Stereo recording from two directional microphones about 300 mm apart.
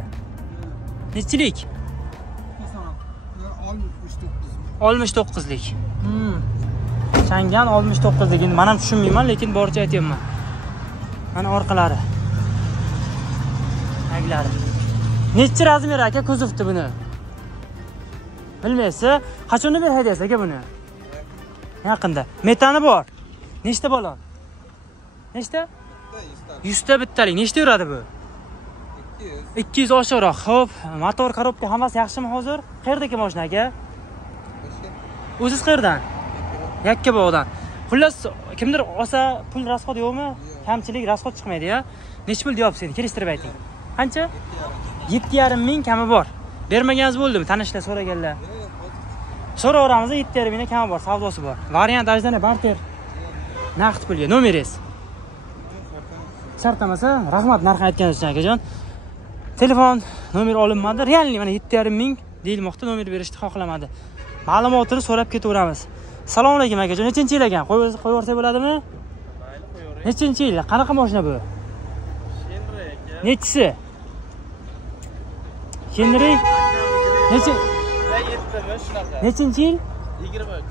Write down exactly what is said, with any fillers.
Nechilik? oltmish to'qqizlik. Hmm. Changan oltmish to'qqizlik. Men ham tushunmayman, lekin boricha aytayapman. Mana orqalari. Taglari. Nechi razmer aka kuzovdi buni? Bilmaysiz, qachon berasiz aka buni? Yaqinda. Metani bor. Nechta balon? Nechta? yuz ta bittalik. Nechta yuradi bu? ikki yuz oshiqroq. Xo'p, motor, korobka hammasi yaxshimi hozir? Qayerdagi mashina aka? O'zingiz qayerdan? Yakkabog'dan. Xullas, kimdir olsa pul rasxod yo'qmi? Kamchilik rasxod chiqmaydi-ya. Nech pul deyapsiz endi? Kelishtirib ayting. Qancha? yetti yarim ming kami bor. Bermagansiz bo'ldimi? Tanishlar so'raganlar. So'raveramiz, yetti yarim ming kami bor, savdosi bor. Variant ajdani barter. Naqd pulga nomeringiz. Shartnomasi, rahmat narxni aytganingiz uchun akajon. Telefon nomer olinmadi. Realni mana yetti yarim ming deyilmoqda, nomer berishni xohlamadi. Ma'lumotini so'rab ketaveramiz. Assalomu alaykum akajon. Nechinchi yil ekan? Qo'yib qo'yversa bo'ladimi? Mayli, qo'yaveramiz. Nechinchi yil? Qanaqa mashina bu? Shenri aka. Nechisi? Shenri? Nechi? yettimi shunaqa. Nechinchi yil? yigirma uch.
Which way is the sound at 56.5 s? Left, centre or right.
Centre.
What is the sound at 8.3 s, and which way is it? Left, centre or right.
Speech, centre.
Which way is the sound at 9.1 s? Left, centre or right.
Centre.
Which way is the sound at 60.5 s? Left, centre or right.
Centre.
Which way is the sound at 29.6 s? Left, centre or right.
Centre.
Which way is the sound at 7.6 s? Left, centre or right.
Centre.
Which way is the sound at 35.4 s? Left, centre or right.
Centre.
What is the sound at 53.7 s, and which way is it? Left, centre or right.
Speech, centre.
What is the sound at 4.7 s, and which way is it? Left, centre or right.
Speech, centre.